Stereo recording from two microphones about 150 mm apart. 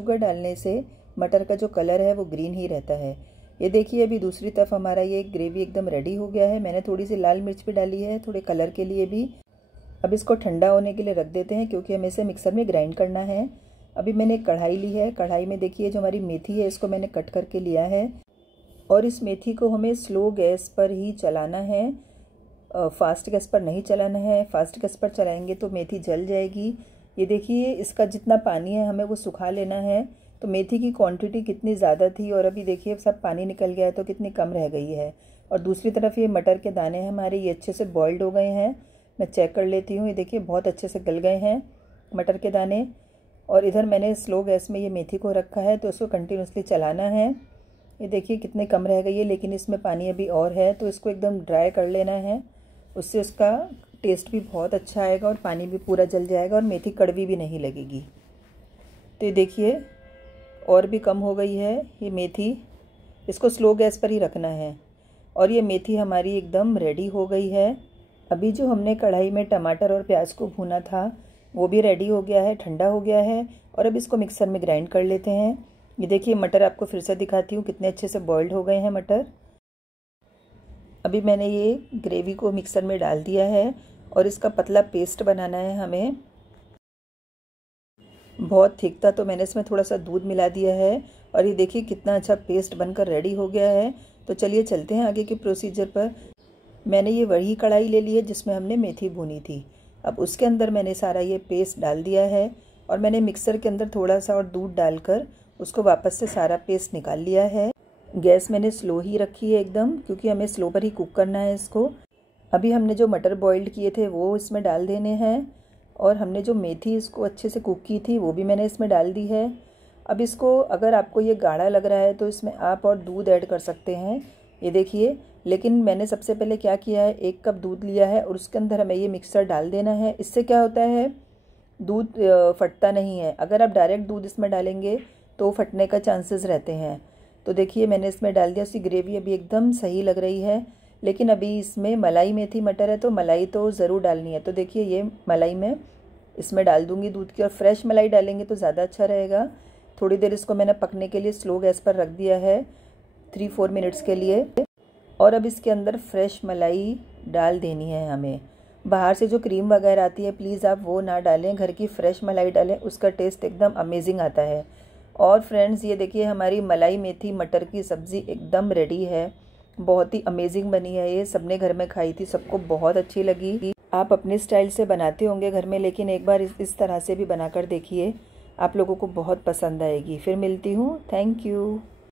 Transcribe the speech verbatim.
Sugar डालने से मटर का जो कलर है वो ग्रीन ही रहता है। ये देखिए अभी दूसरी तरफ हमारा ये ग्रेवी एकदम रेडी हो गया है। मैंने थोड़ी सी लाल मिर्च भी डाली है थोड़े कलर के लिए भी। अब इसको ठंडा होने के लिए रख देते हैं क्योंकि हमें इसे मिक्सर में ग्राइंड करना है। अभी मैंने एक कढ़ाई ली है, कढ़ाई में देखिए जो हमारी मेथी है इसको मैंने कट करके लिया है और इस मेथी को हमें स्लो गैस पर ही चलाना है, फास्ट गैस पर नहीं चलाना है। फास्ट गैस पर चलाएंगे तो मेथी जल जाएगी। ये देखिए इसका जितना पानी है हमें वो सुखा लेना है। तो मेथी की क्वांटिटी कितनी ज़्यादा थी और अभी देखिए सब पानी निकल गया है तो कितनी कम रह गई है। और दूसरी तरफ ये मटर के दाने हमारे ये अच्छे से बॉइल्ड हो गए हैं। मैं चेक कर लेती हूँ, ये देखिए बहुत अच्छे से गल गए हैं मटर के दाने। और इधर मैंने स्लो गैस में ये मेथी को रखा है तो इसको कंटिन्यूसली चलाना है। ये देखिए कितने कम रह गई है लेकिन इसमें पानी अभी और है तो इसको एकदम ड्राई कर लेना है, उससे उसका टेस्ट भी बहुत अच्छा आएगा और पानी भी पूरा जल जाएगा और मेथी कड़वी भी नहीं लगेगी। तो ये देखिए और भी कम हो गई है ये मेथी, इसको स्लो गैस पर ही रखना है और ये मेथी हमारी एकदम रेडी हो गई है। अभी जो हमने कढ़ाई में टमाटर और प्याज को भूना था वो भी रेडी हो गया है, ठंडा हो गया है और अब इसको मिक्सर में ग्राइंड कर लेते हैं। ये देखिए मटर आपको फिर से दिखाती हूँ कितने अच्छे से बॉइल्ड हो गए हैं मटर। अभी मैंने ये ग्रेवी को मिक्सर में डाल दिया है और इसका पतला पेस्ट बनाना है हमें। बहुत थिक था तो मैंने इसमें थोड़ा सा दूध मिला दिया है और ये देखिए कितना अच्छा पेस्ट बनकर रेडी हो गया है। तो चलिए चलते हैं आगे के प्रोसीजर पर। मैंने ये वही कढ़ाई ले ली है जिसमें हमने मेथी भूनी थी। अब उसके अंदर मैंने सारा ये पेस्ट डाल दिया है और मैंने मिक्सर के अंदर थोड़ा सा और दूध डालकर उसको वापस से सारा पेस्ट निकाल लिया है। गैस मैंने स्लो ही रखी है एकदम क्योंकि हमें स्लो पर ही कुक करना है इसको। अभी हमने जो मटर बॉइल्ड किए थे वो इसमें डाल देने हैं और हमने जो मेथी इसको अच्छे से कुक की थी वो भी मैंने इसमें डाल दी है। अब इसको अगर आपको ये गाढ़ा लग रहा है तो इसमें आप और दूध ऐड कर सकते हैं, ये देखिए। लेकिन मैंने सबसे पहले क्या किया है, एक कप दूध लिया है और उसके अंदर हमें ये मिक्सर डाल देना है। इससे क्या होता है दूध फटता नहीं है। अगर आप डायरेक्ट दूध इसमें डालेंगे तो फटने का चांसेस रहते हैं। तो देखिए मैंने इसमें डाल दिया। उसकी ग्रेवी अभी एकदम सही लग रही है लेकिन अभी इसमें मलाई मेथी मटर है तो मलाई तो ज़रूर डालनी है। तो देखिए ये मलाई मैं इसमें डाल दूंगी दूध की और फ्रेश मलाई डालेंगे तो ज़्यादा अच्छा रहेगा। थोड़ी देर इसको मैंने पकने के लिए स्लो गैस पर रख दिया है थ्री फोर मिनट्स के लिए। और अब इसके अंदर फ्रेश मलाई डाल देनी है हमें। बाहर से जो क्रीम वगैरह आती है प्लीज़ आप वो ना डालें, घर की फ्रेश मलाई डालें, उसका टेस्ट एकदम अमेजिंग आता है। और फ्रेंड्स ये देखिए हमारी मलाई मेथी मटर की सब्ज़ी एकदम रेडी है। बहुत ही अमेजिंग बनी है ये, सबने घर में खाई थी, सबको बहुत अच्छी लगी। आप अपने स्टाइल से बनाते होंगे घर में लेकिन एक बार इस, इस तरह से भी बनाकर देखिए, आप लोगों को बहुत पसंद आएगी। फिर मिलती हूँ, थैंक यू।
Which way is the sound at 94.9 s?
25° left (ahead or behind).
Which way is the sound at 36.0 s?
15° left (ahead or behind).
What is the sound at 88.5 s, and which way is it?
A woman's voice, 10° left (ahead or behind).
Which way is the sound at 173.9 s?
Centre (ahead or behind).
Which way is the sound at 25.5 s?
15° left (ahead or behind).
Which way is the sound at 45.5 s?
10° left (ahead or behind).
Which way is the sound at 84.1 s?
5° left (ahead or behind).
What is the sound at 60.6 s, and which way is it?
Music, 10° left (ahead or behind).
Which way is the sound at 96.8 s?
10° left (ahead or behind).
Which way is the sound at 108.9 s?
10° left (ahead or behind).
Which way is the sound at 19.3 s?
15° left (ahead or behind).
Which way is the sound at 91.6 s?
5° left (ahead or behind).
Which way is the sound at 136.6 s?
10° left (ahead or behind).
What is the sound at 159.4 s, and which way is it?
A woman's voice, 10° left (ahead or behind).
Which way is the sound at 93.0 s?
10° left (ahead or behind).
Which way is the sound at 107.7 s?
10° left (ahead or behind).